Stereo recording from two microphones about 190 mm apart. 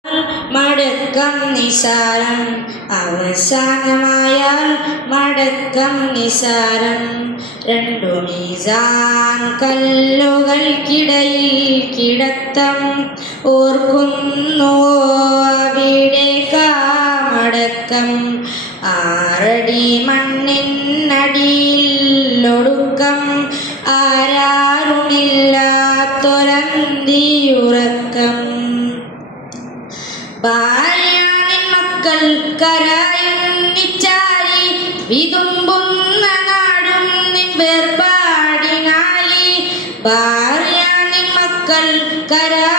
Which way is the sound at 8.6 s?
20° left (ahead or behind).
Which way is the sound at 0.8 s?
20° left (ahead or behind).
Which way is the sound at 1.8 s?
20° left (ahead or behind).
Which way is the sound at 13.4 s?
20° left (ahead or behind).